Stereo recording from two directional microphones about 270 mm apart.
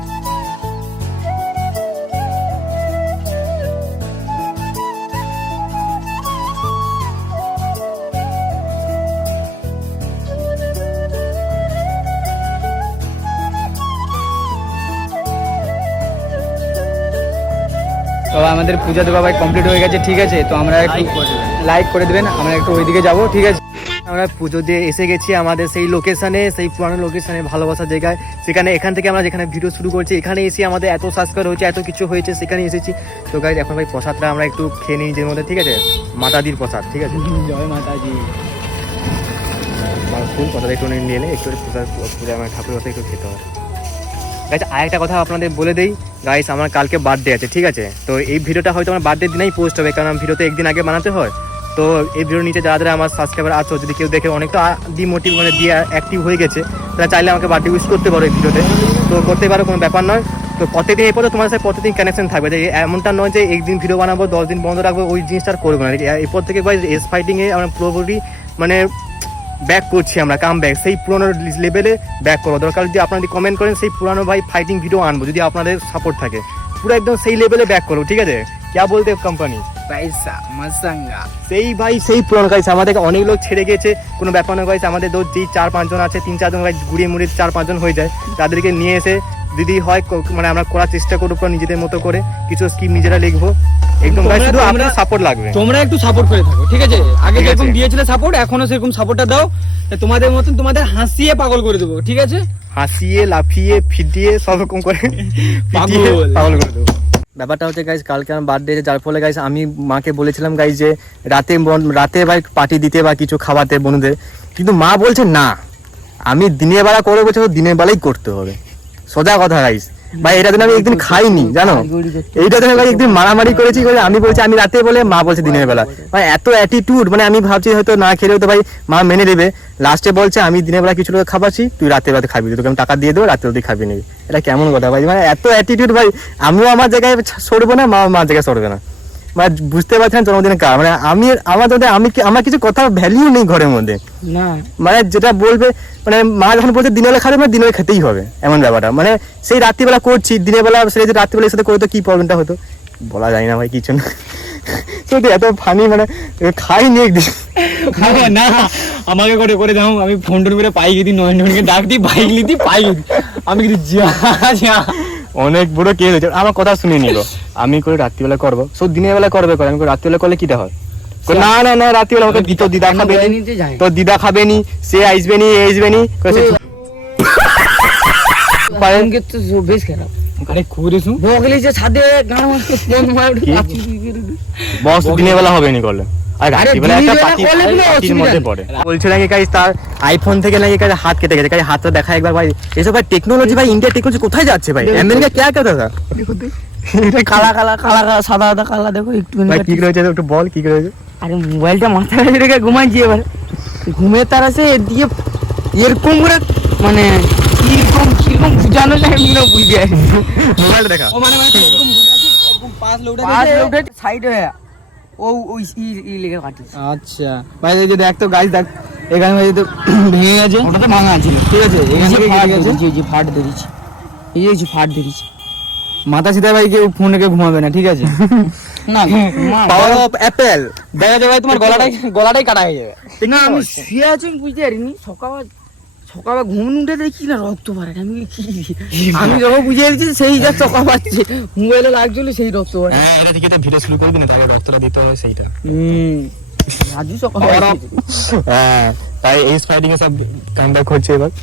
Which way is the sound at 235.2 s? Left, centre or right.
Centre.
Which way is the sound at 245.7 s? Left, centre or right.
Left.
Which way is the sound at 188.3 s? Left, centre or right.
Centre.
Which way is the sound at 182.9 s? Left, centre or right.
Left.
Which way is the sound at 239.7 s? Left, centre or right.
Centre.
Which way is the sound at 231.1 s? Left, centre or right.
Left.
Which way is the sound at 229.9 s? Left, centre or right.
Centre.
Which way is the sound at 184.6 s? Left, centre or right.
Centre.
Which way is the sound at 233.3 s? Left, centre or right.
Left.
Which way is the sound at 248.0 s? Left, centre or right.
Centre.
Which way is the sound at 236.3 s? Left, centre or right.
Centre.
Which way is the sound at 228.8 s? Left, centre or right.
Centre.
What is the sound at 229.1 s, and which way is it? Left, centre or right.
Speech, centre.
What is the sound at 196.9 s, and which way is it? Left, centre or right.
Speech, centre.